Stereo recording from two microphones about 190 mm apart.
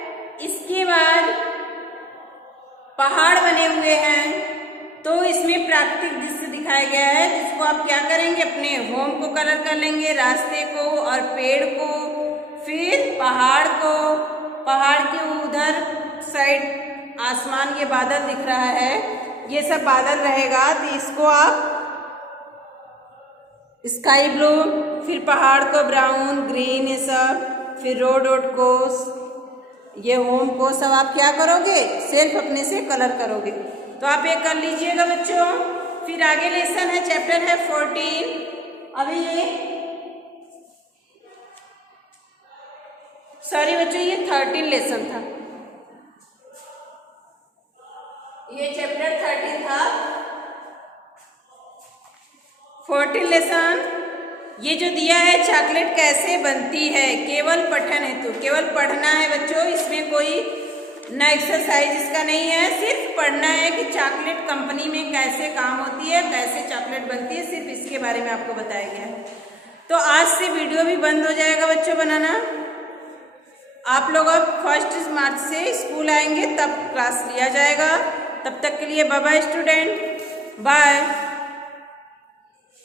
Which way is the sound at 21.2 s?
20° right (ahead or behind).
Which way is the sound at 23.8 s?
20° right (ahead or behind).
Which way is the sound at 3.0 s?
10° left (ahead or behind).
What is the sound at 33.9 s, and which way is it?
A woman's voice, centre (ahead or behind).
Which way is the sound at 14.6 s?
5° right (ahead or behind).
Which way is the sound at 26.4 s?
20° right (ahead or behind).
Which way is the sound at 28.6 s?
15° right (ahead or behind).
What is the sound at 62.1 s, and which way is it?
A woman's voice, 5° left (ahead or behind).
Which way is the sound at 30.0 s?
15° right (ahead or behind).